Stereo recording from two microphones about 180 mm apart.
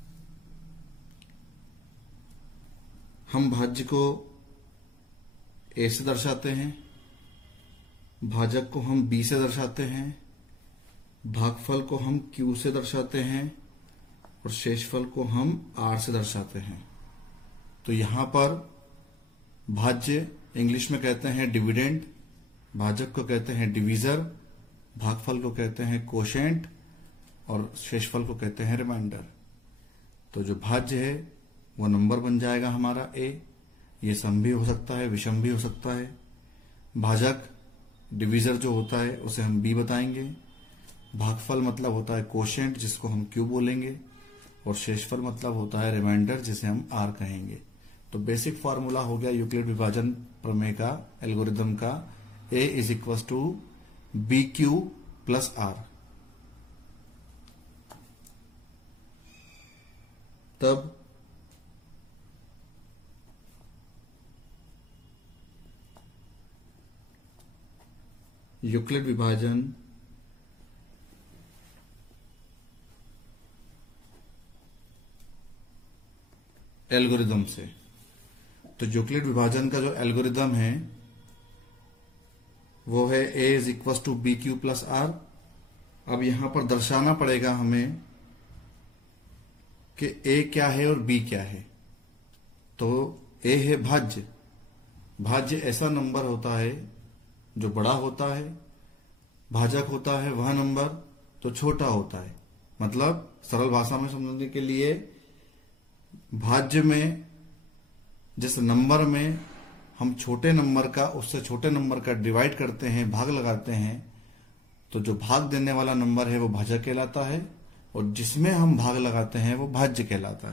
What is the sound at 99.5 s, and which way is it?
Speech, 45° left (ahead or behind).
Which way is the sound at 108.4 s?
45° left (ahead or behind).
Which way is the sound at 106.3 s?
50° left (ahead or behind).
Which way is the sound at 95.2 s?
45° left (ahead or behind).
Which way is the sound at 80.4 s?
45° left (ahead or behind).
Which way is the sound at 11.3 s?
55° left (ahead or behind).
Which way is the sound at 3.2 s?
55° left (ahead or behind).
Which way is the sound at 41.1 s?
45° left (ahead or behind).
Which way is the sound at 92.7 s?
50° left (ahead or behind).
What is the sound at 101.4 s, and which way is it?
Speech, 45° left (ahead or behind).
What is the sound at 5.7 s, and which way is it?
Speech, 55° left (ahead or behind).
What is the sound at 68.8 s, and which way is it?
A man's voice, 60° left (ahead or behind).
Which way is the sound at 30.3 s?
50° left (ahead or behind).